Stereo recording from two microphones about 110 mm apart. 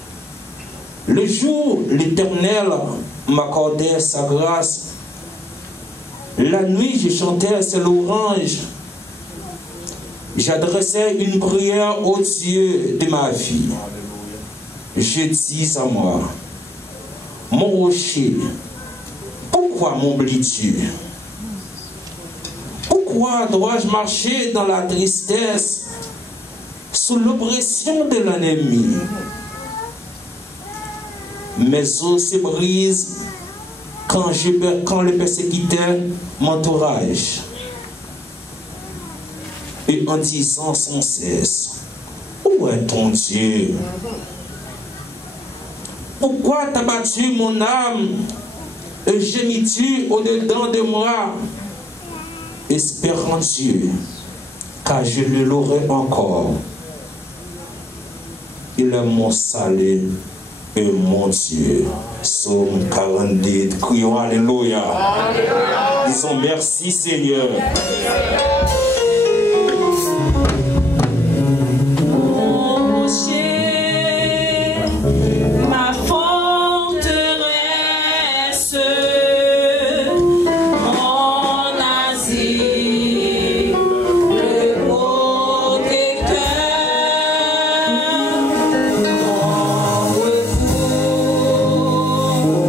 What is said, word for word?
Le jour où l'Éternel m'accordait sa grâce, la nuit je chantais ses louanges. J'adressais une prière au Dieu de ma vie. Je dis à moi, mon rocher, pourquoi m'oublies-tu? Pourquoi dois-je marcher dans la tristesse, sous l'oppression de l'ennemi? Mes os se brisent quand, je, quand le persécuteur m'entourage. Et en disant sans cesse, où est ton Dieu? Pourquoi t'as battu mon âme et gémis-tu au-dedans de moi, espérant Dieu, car je le louerai encore. Il est mon salut et mon Dieu. Psaume quarante-deux. Crions Alléluia. Alléluia. Disons merci Seigneur.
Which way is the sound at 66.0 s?
25° left (ahead or behind).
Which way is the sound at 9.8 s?
25° left (ahead or behind).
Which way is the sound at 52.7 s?
25° left (ahead or behind).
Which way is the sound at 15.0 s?
25° left (ahead or behind).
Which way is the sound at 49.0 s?
25° left (ahead or behind).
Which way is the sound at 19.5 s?
25° left (ahead or behind).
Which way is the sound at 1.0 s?
25° left (ahead or behind).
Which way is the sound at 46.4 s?
25° left (ahead or behind).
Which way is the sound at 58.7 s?
25° left (ahead or behind).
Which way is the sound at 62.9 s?
25° left (ahead or behind).